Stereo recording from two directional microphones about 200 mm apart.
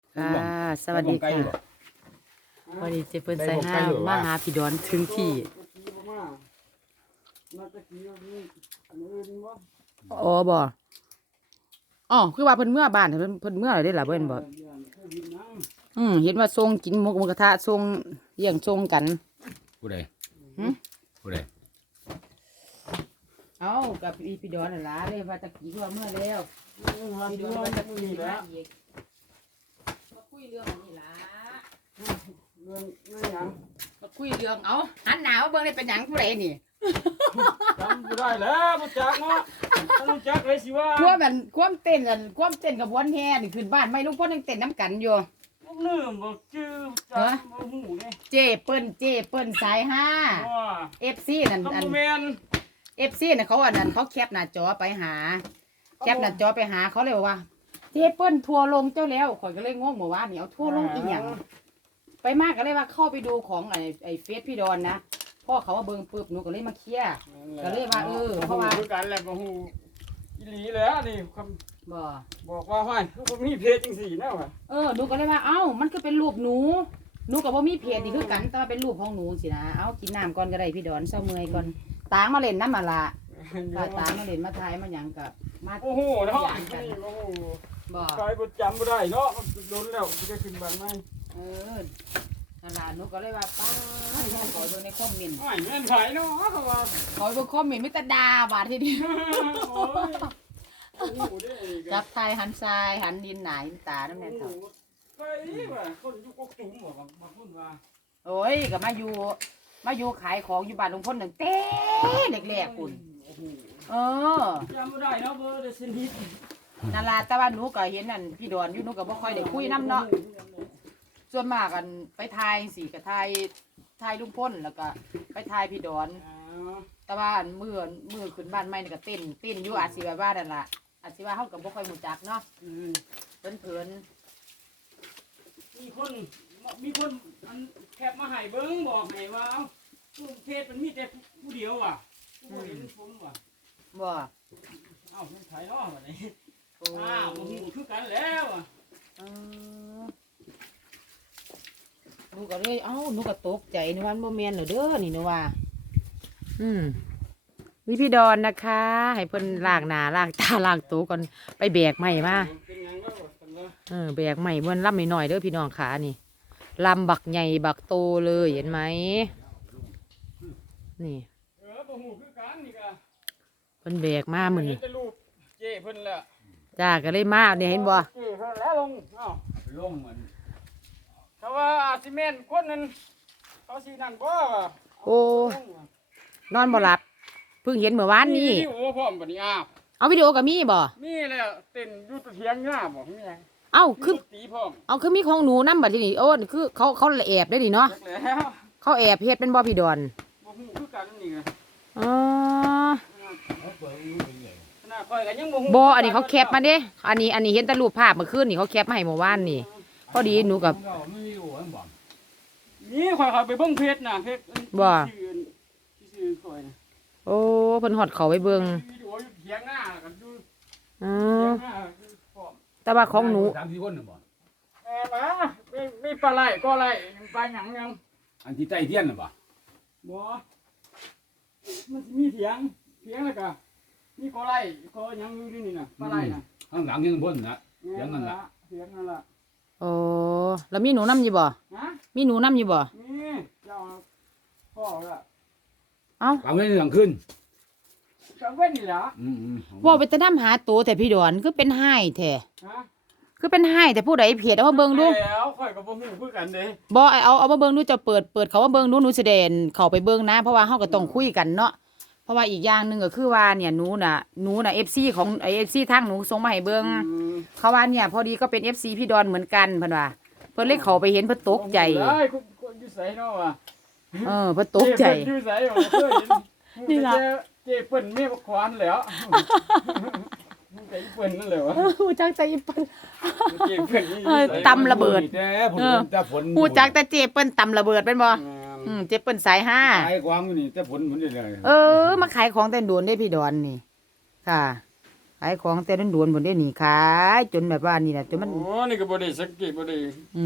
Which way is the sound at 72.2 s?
Centre (ahead or behind).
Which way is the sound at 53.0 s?
50° right (ahead or behind).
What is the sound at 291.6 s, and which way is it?
Speech, 10° right (ahead or behind).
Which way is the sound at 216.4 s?
Centre (ahead or behind).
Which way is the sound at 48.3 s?
50° right (ahead or behind).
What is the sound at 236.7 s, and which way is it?
Speech, 45° left (ahead or behind).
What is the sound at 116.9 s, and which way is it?
Speech, 10° right (ahead or behind).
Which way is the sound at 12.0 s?
25° right (ahead or behind).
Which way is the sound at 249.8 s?
30° right (ahead or behind).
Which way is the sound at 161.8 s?
5° left (ahead or behind).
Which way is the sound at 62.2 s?
35° right (ahead or behind).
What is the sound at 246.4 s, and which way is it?
Speech, 50° left (ahead or behind).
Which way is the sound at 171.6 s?
40° left (ahead or behind).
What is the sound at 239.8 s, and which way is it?
Speech, 15° right (ahead or behind).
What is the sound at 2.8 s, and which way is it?
Speech, centre (ahead or behind).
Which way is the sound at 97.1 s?
25° right (ahead or behind).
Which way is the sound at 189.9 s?
20° right (ahead or behind).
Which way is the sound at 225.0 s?
5° right (ahead or behind).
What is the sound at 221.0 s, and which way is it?
Speech, 10° right (ahead or behind).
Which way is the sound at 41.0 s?
45° right (ahead or behind).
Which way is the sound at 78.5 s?
45° right (ahead or behind).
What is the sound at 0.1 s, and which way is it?
Speech, 5° right (ahead or behind).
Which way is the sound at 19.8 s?
55° left (ahead or behind).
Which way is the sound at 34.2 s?
50° right (ahead or behind).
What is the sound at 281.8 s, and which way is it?
Speech, 15° right (ahead or behind).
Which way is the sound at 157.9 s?
10° right (ahead or behind).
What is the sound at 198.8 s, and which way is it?
Speech, 15° right (ahead or behind).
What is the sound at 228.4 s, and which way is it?
Speech, 20° left (ahead or behind).